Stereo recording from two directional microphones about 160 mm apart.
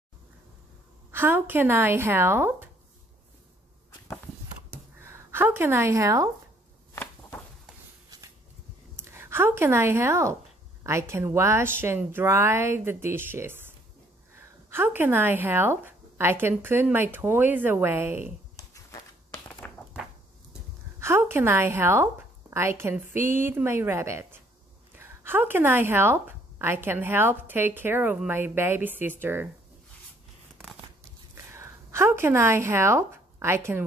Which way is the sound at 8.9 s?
15° right (ahead or behind).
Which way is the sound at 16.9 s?
15° right (ahead or behind).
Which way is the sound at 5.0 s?
15° right (ahead or behind).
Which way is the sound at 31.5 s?
15° right (ahead or behind).